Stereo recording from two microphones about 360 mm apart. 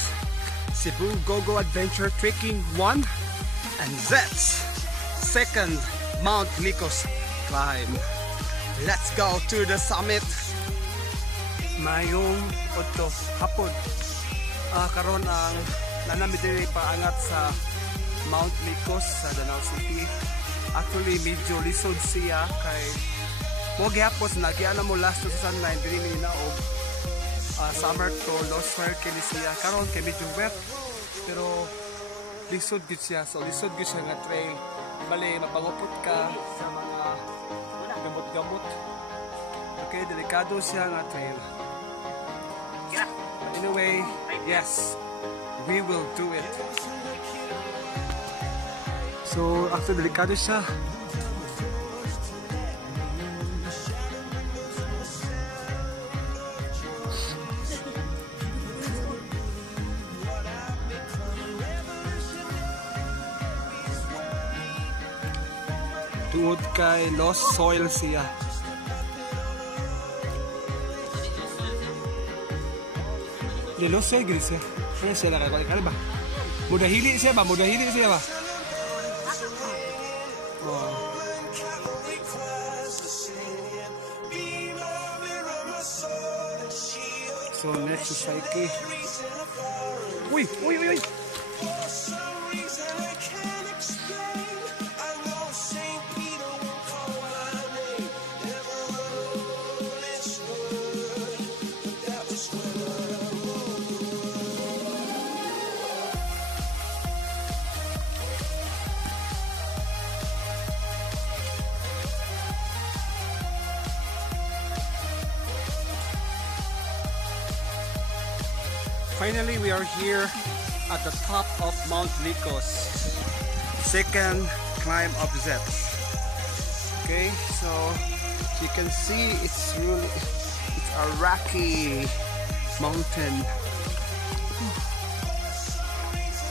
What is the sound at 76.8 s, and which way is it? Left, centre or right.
Speech, centre.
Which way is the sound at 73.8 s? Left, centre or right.
Centre.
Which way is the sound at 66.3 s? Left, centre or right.
Centre.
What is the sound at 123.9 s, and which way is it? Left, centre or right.
Speech, centre.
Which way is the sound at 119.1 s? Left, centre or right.
Centre.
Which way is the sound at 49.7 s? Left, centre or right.
Centre.